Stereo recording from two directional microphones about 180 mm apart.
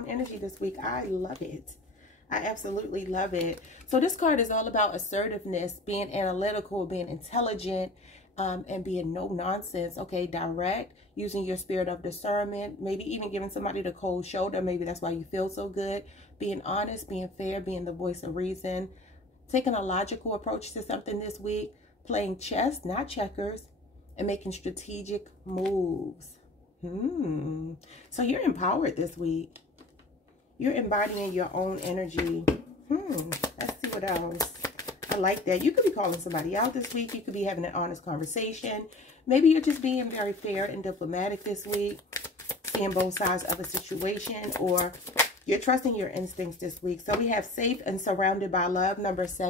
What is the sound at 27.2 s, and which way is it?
Speech, 35° left (ahead or behind).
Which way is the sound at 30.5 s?
40° left (ahead or behind).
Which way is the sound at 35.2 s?
40° left (ahead or behind).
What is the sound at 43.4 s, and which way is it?
Chopping, 20° left (ahead or behind).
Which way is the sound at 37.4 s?
40° left (ahead or behind).